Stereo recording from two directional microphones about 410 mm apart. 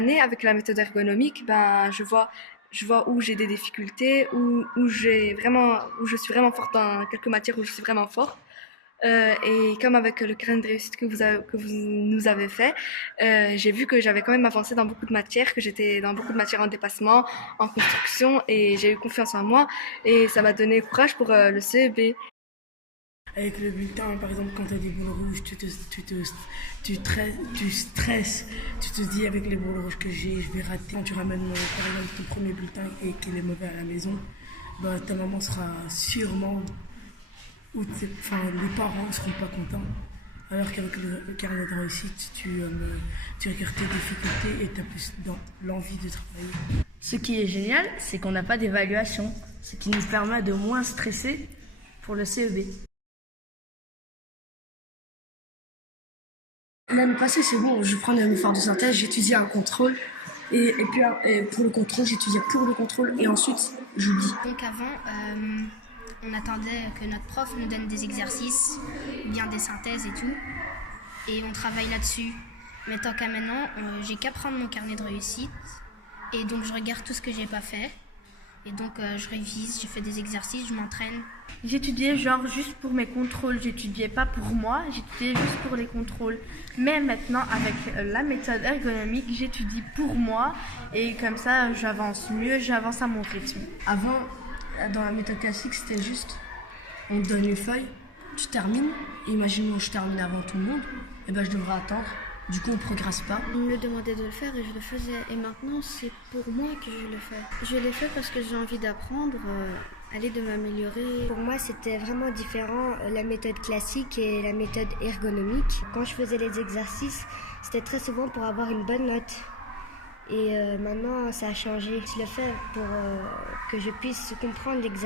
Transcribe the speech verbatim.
Avec la méthode ergonomique, ben, je vois, je vois où j'ai des difficultés, où, où, j'ai vraiment, où je suis vraiment forte dans quelques matières où je suis vraiment forte. Euh, et comme avec le carnet de réussite que vous, avez, que vous nous avez fait, euh, j'ai vu que j'avais quand même avancé dans beaucoup de matières, que j'étais dans beaucoup de matières en dépassement, en construction, et j'ai eu confiance en moi, et ça m'a donné courage pour euh, le C E B. Avec le bulletin, par exemple, quand tu as des boules rouges, tu te, tu te, tu stresses, tu stresses, tu te dis avec les boules rouges que j'ai, je vais rater. Quand tu ramènes, par exemple, ton premier bulletin et qu'il est mauvais à la maison, bah, ta maman sera sûrement, ou enfin, les parents ne seront pas contents. Alors qu'avec le carnet de réussite, tu, euh, tu regardes tes difficultés et tu as plus l'envie de travailler. Ce qui est génial, c'est qu'on n'a pas d'évaluation, ce qui nous permet de moins stresser pour le C E B. L'année passée, c'est bon, je prends un effort de synthèse, j'étudie un contrôle, et, et puis et pour le contrôle, j'étudiais pour le contrôle, et ensuite, j'oublie. Donc avant, euh, on attendait que notre prof nous donne des exercices, bien des synthèses et tout, et on travaille là-dessus. Mais tant qu'à maintenant, euh, j'ai qu'à prendre mon carnet de réussite, et donc je regarde tout ce que j'ai pas fait, et donc euh, je révise, je fais des exercices, je m'entraîne. J'étudiais genre juste pour mes contrôles, j'étudiais pas pour moi, j'étudiais juste pour les contrôles. Mais maintenant avec la méthode ergonomique, j'étudie pour moi et comme ça j'avance mieux, j'avance à mon rythme. Avant, dans la méthode classique, c'était juste, on te donne une feuille, tu termines, et imaginons que je termine avant tout le monde, et ben je devrais attendre. Du coup, on ne progresse pas. On me demandait de le faire et je le faisais. Et maintenant, c'est pour moi que je le fais. Je l'ai fait parce que j'ai envie d'apprendre, euh, aller de m'améliorer. Pour moi, c'était vraiment différent, la méthode classique et la méthode ergonomique. Quand je faisais les exercices, c'était très souvent pour avoir une bonne note. Et euh, maintenant, ça a changé. Je le fais pour euh, que je puisse comprendre l'exercice.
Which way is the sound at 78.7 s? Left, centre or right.
Centre.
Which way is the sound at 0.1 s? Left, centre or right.
Left.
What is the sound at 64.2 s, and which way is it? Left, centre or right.
Speech, centre.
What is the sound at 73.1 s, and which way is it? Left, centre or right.
Speech, left.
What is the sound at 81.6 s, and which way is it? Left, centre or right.
A woman's voice, centre.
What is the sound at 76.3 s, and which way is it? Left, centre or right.
Speech, centre.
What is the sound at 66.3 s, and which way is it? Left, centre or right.
Speech, centre.